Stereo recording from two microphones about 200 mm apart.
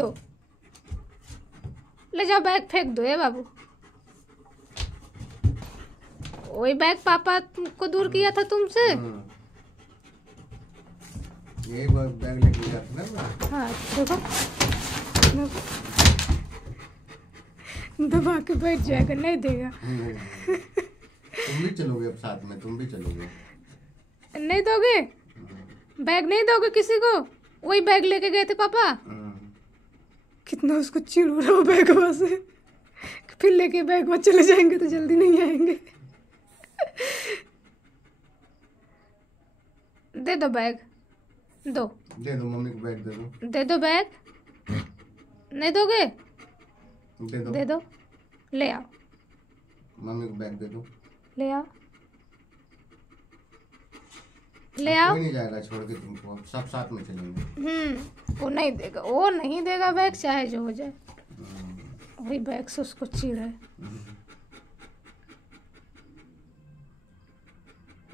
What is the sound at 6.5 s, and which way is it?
A woman's voice, 5° right (ahead or behind).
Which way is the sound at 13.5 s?
5° right (ahead or behind).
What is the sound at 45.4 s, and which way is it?
Speech, centre (ahead or behind).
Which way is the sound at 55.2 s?
20° left (ahead or behind).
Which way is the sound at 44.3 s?
50° right (ahead or behind).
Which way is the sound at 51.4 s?
Centre (ahead or behind).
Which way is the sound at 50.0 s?
25° left (ahead or behind).